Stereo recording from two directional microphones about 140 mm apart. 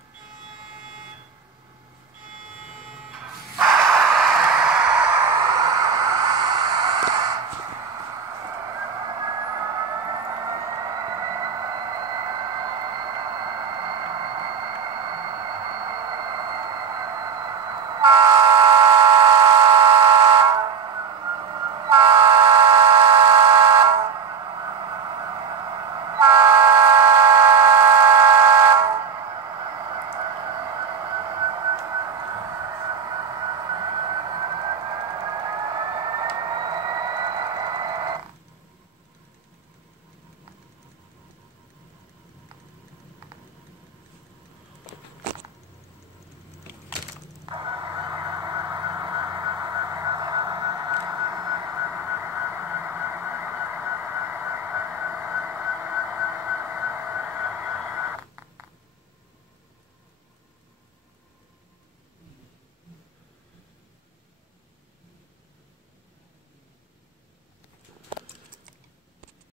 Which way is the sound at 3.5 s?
5° right (ahead or behind).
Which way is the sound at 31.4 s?
25° right (ahead or behind).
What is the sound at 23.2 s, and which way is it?
Air horn, 30° right (ahead or behind).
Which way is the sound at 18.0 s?
30° right (ahead or behind).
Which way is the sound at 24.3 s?
30° right (ahead or behind).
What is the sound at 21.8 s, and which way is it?
Train, 35° right (ahead or behind).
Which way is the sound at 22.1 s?
30° right (ahead or behind).